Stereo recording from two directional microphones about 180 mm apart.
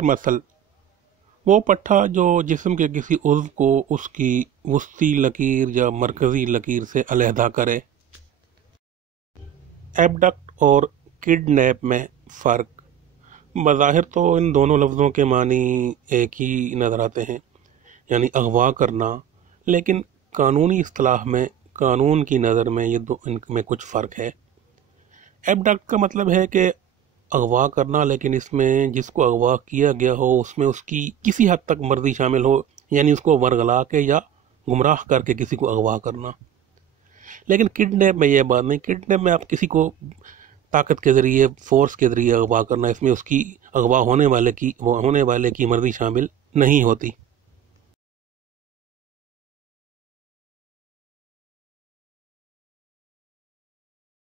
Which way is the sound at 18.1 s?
45° right (ahead or behind).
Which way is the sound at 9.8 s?
45° right (ahead or behind).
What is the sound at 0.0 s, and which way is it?
Speech, 50° right (ahead or behind).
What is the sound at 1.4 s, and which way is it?
Speech, 45° right (ahead or behind).